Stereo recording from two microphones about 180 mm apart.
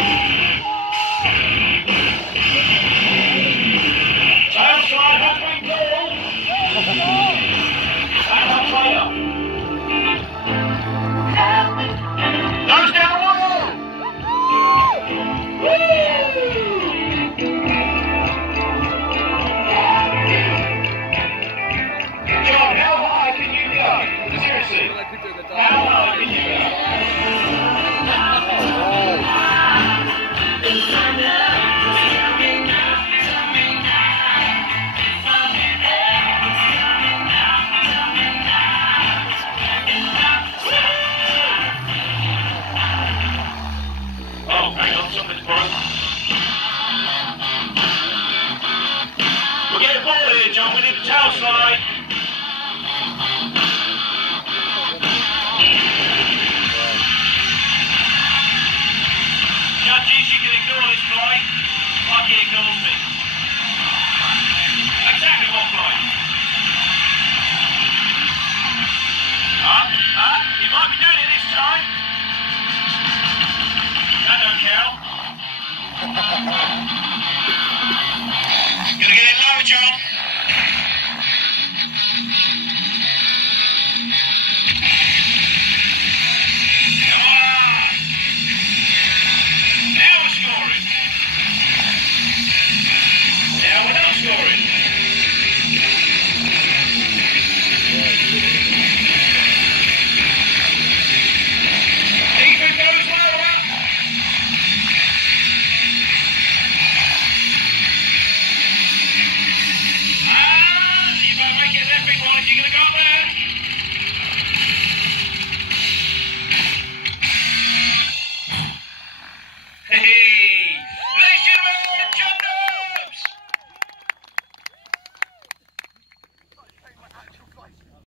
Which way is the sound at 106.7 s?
65° right (ahead or behind).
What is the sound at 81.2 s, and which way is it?
Music, 75° right (ahead or behind).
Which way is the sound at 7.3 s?
45° right (ahead or behind).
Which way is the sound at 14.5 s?
35° right (ahead or behind).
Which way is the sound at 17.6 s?
55° right (ahead or behind).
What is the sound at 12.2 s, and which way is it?
Music, 5° right (ahead or behind).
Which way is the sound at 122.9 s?
50° left (ahead or behind).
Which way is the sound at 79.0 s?
50° right (ahead or behind).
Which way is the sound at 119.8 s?
55° right (ahead or behind).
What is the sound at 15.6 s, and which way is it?
Music, 50° right (ahead or behind).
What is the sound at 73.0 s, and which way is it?
Music, 35° right (ahead or behind).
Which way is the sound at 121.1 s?
55° right (ahead or behind).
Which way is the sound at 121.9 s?
55° right (ahead or behind).